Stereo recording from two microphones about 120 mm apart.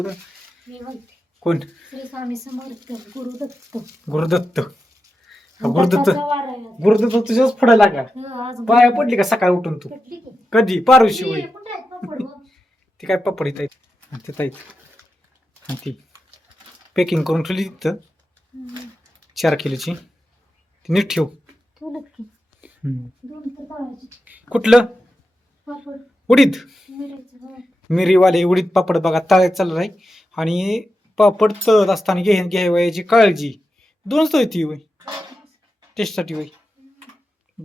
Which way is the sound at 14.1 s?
25° left (ahead or behind).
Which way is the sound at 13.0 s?
Centre (ahead or behind).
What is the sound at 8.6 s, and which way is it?
Speech, centre (ahead or behind).